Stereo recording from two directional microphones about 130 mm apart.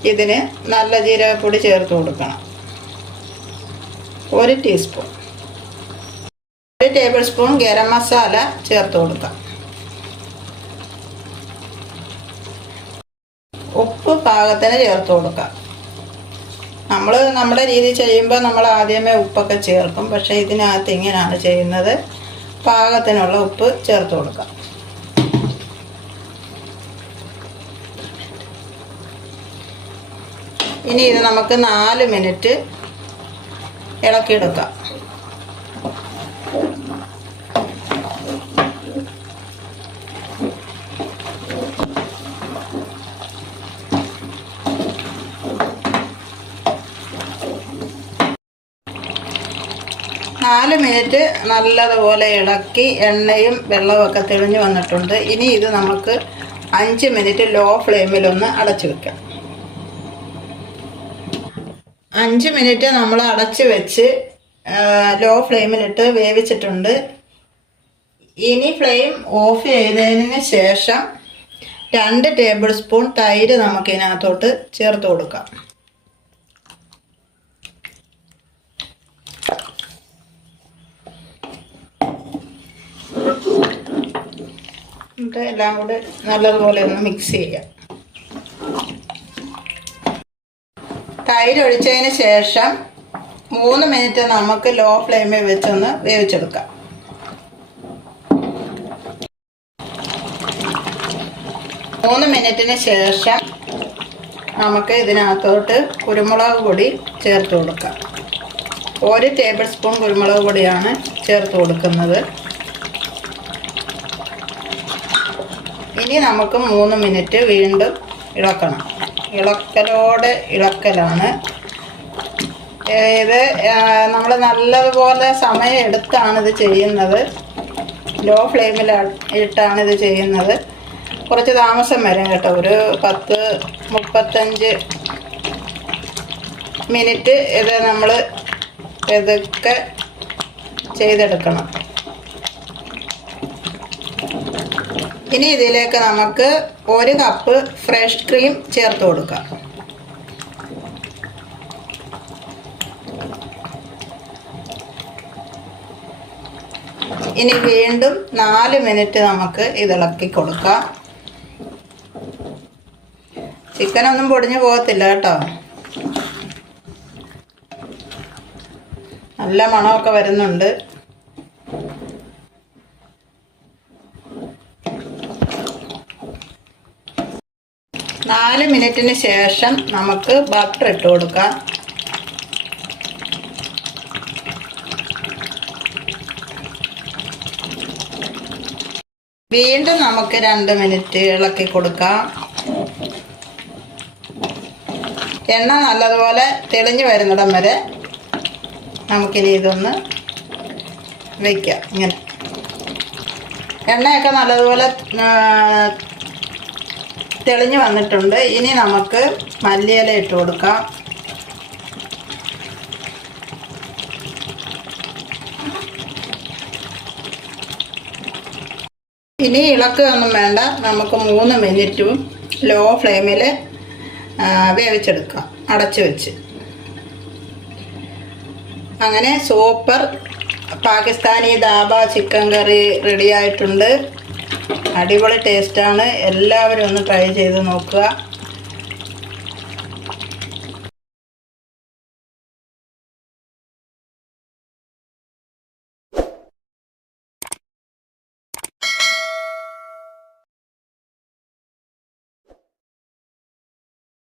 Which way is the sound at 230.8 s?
90° right.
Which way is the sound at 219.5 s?
90° right.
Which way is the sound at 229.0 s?
90° right.